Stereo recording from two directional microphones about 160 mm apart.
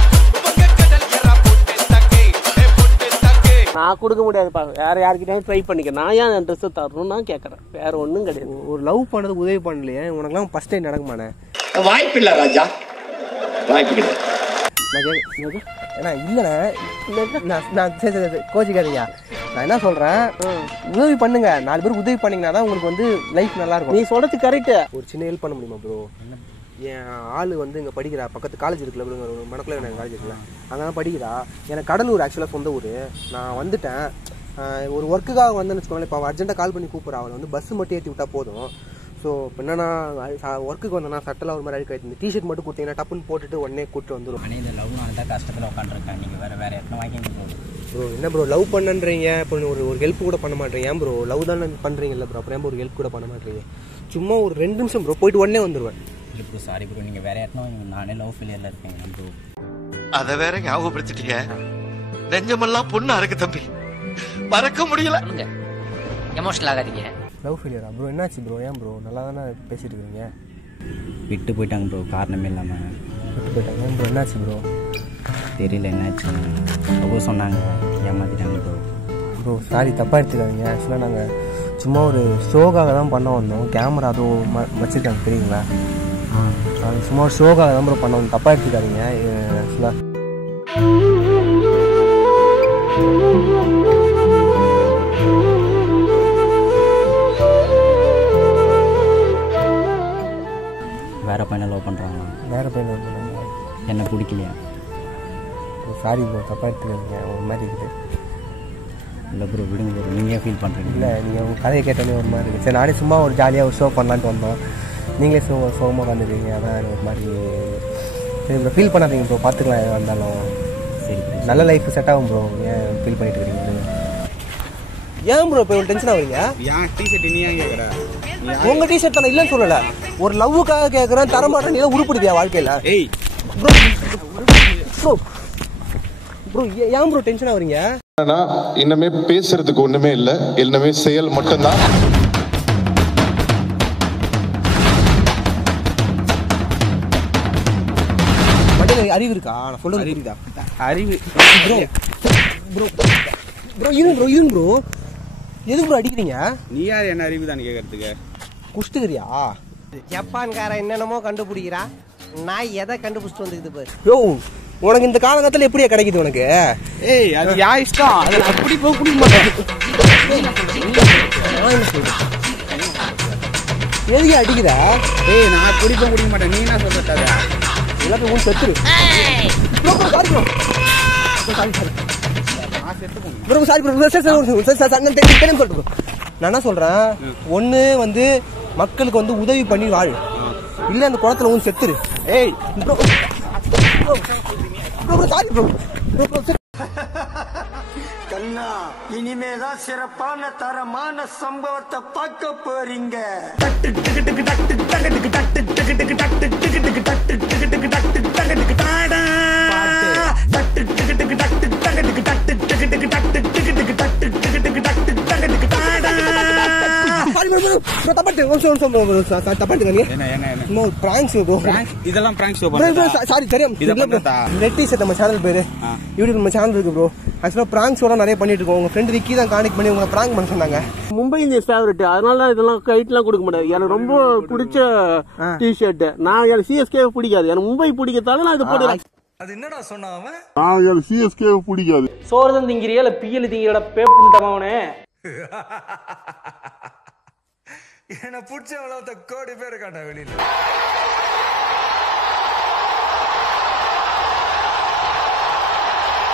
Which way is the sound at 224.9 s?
20° left (ahead or behind).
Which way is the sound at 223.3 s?
40° left (ahead or behind).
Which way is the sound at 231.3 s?
25° left (ahead or behind).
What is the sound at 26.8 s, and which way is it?
Speech, centre (ahead or behind).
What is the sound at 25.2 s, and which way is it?
Speech, 10° left (ahead or behind).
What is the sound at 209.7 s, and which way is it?
Music, centre (ahead or behind).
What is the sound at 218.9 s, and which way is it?
Speech, 50° left (ahead or behind).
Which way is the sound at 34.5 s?
25° left (ahead or behind).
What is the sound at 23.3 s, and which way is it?
Speech, centre (ahead or behind).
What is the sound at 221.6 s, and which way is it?
Speech, 75° left (ahead or behind).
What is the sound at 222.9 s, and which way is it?
Speech, 65° left (ahead or behind).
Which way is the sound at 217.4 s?
55° left (ahead or behind).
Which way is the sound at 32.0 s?
15° left (ahead or behind).